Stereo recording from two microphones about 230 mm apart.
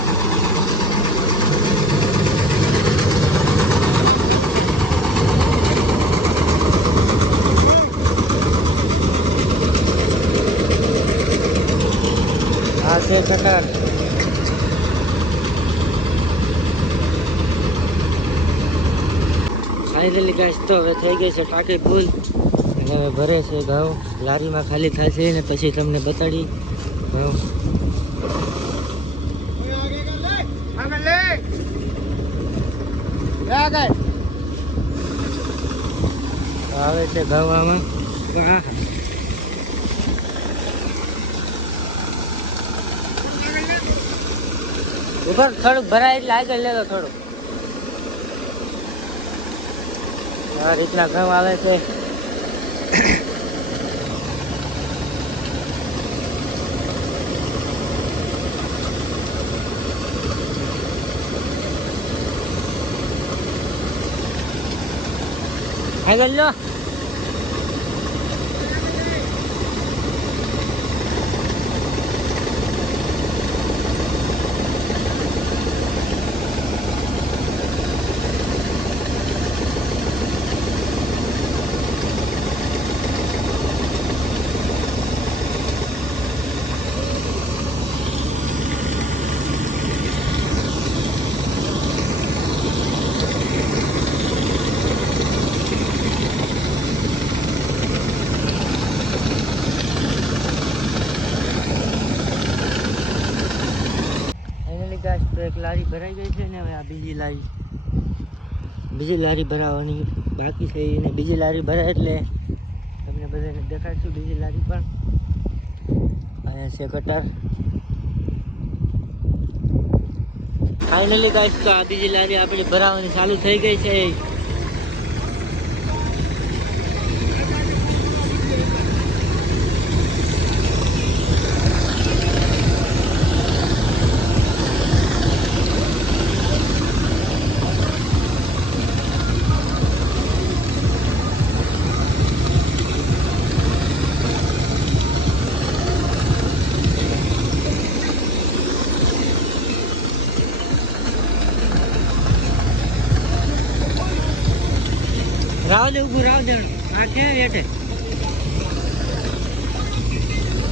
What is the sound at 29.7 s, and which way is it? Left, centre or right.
Vehicle, right.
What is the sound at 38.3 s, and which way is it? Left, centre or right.
Speech, right.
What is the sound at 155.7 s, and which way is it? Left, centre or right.
Vehicle, right.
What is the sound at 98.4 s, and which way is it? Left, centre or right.
Vehicle, centre.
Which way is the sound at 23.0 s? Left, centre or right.
Right.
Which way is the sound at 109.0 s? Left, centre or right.
Right.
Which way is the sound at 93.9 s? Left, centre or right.
Right.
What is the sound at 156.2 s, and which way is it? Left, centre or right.
Vehicle, right.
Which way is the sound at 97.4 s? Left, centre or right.
Centre.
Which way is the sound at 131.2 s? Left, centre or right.
Right.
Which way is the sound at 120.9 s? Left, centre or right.
Centre.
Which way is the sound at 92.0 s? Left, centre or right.
Right.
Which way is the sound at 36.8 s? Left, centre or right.
Centre.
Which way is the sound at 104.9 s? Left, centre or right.
Centre.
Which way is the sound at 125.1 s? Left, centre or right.
Right.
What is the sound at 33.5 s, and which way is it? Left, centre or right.
Speech, left.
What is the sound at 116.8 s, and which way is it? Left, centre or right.
Speech, centre.